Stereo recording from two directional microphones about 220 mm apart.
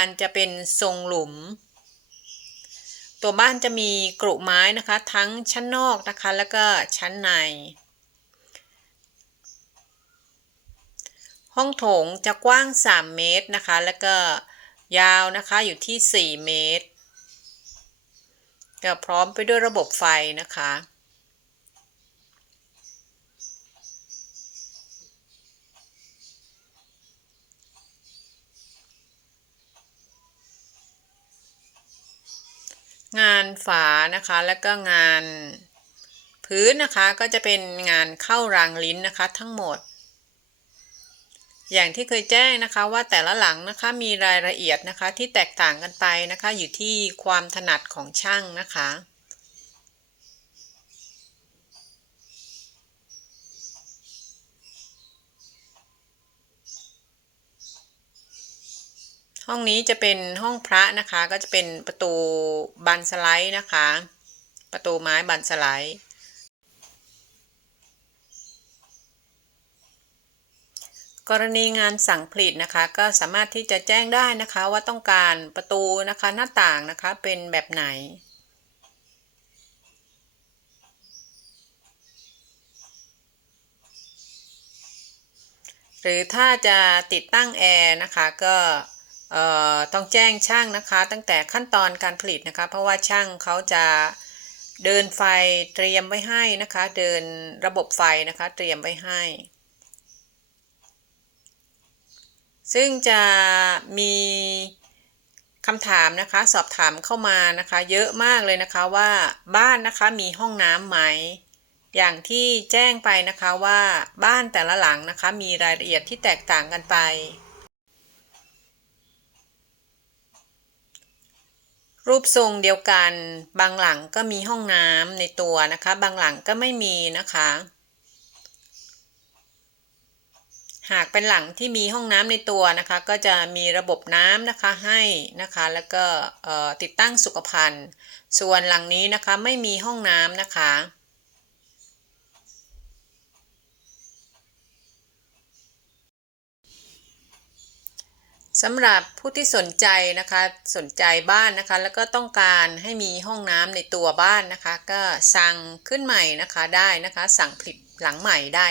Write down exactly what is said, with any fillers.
มันจะเป็นทรงหลุมตัวบ้านจะมีกรุไม้นะคะทั้งชั้นนอกนะคะแล้วก็ชั้นในห้องโถงจะกว้างสามเมตรนะคะแล้วก็ยาวนะคะอยู่ที่สี่เมตรก็พร้อมไปด้วยระบบไฟนะคะงานฝานะคะแล้วก็งานพื้นนะคะก็จะเป็นงานเข้ารางลิ้นนะคะทั้งหมดอย่างที่เคยแจ้งนะคะว่าแต่ละหลังนะคะมีรายละเอียดนะคะที่แตกต่างกันไปนะคะอยู่ที่ความถนัดของช่างนะคะห้องนี้จะเป็นห้องพระนะคะก็จะเป็นประตูบานสไลด์นะคะประตูไม้บานสไลด์กรณีงานสั่งผลิตนะคะก็สามารถที่จะแจ้งได้นะคะว่าต้องการประตูนะคะหน้าต่างนะคะเป็นแบบไหนหรือถ้าจะติดตั้งแอร์นะคะก็เอ่อต้องแจ้งช่างนะคะตั้งแต่ขั้นตอนการผลิตนะคะเพราะว่าช่างเขาจะเดินไฟเตรียมไว้ให้นะคะเดินระบบไฟนะคะเตรียมไว้ให้ซึ่งจะมีคำถามนะคะสอบถามเข้ามานะคะเยอะมากเลยนะคะว่าบ้านนะคะมีห้องน้ำไหมอย่างที่แจ้งไปนะคะว่าบ้านแต่ละหลังนะคะมีรายละเอียดที่แตกต่างกันไปรูปทรงเดียวกันบางหลังก็มีห้องน้ำในตัวนะคะบางหลังก็ไม่มีนะคะหากเป็นหลังที่มีห้องน้ำในตัวนะคะก็จะมีระบบน้ำนะคะให้นะคะแล้วก็ติดตั้งสุขภัณฑ์ส่วนหลังนี้นะคะไม่มีห้องน้ำนะคะสำหรับผู้ที่สนใจนะคะสนใจบ้านนะคะแล้วก็ต้องการให้มีห้องน้ำในตัวบ้านนะคะก็สั่งขึ้นใหม่นะคะได้นะคะสั่งผลิตหลังใหม่ได้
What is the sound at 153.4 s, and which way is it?
A woman's voice, 15° right (ahead or behind).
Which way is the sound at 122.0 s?
15° right (ahead or behind).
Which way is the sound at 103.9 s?
45° right (ahead or behind).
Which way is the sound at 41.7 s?
5° right (ahead or behind).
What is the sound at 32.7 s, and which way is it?
Speech, 5° right (ahead or behind).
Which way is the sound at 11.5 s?
5° right (ahead or behind).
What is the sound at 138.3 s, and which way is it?
A woman's voice, 10° right (ahead or behind).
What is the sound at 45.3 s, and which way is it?
Speech, 5° right (ahead or behind).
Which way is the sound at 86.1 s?
15° right (ahead or behind).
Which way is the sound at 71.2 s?
15° right (ahead or behind).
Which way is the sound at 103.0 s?
15° right (ahead or behind).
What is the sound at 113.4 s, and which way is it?
A woman's voice, 15° right (ahead or behind).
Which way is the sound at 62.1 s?
30° right (ahead or behind).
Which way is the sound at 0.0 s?
5° right (ahead or behind).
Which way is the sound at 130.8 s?
15° right (ahead or behind).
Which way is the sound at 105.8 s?
15° right (ahead or behind).